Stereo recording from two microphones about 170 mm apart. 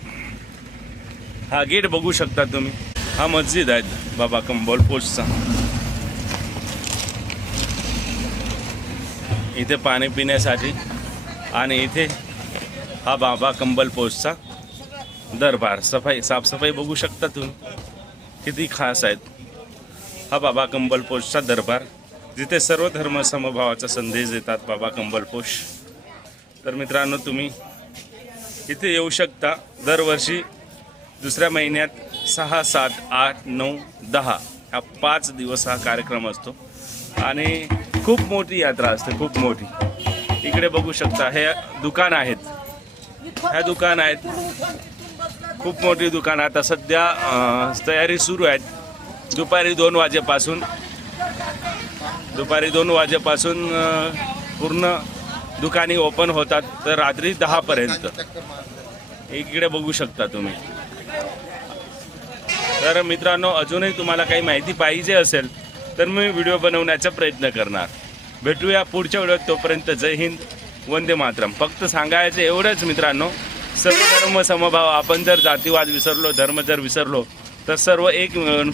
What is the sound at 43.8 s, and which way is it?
A man's voice, 5° right (ahead or behind).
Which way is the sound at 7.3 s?
50° left (ahead or behind).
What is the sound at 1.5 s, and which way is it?
Speech, 10° right (ahead or behind).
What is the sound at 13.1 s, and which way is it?
Speech, centre (ahead or behind).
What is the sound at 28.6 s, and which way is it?
A man's voice, centre (ahead or behind).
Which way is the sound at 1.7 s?
10° left (ahead or behind).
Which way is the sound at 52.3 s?
Centre (ahead or behind).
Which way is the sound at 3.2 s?
5° right (ahead or behind).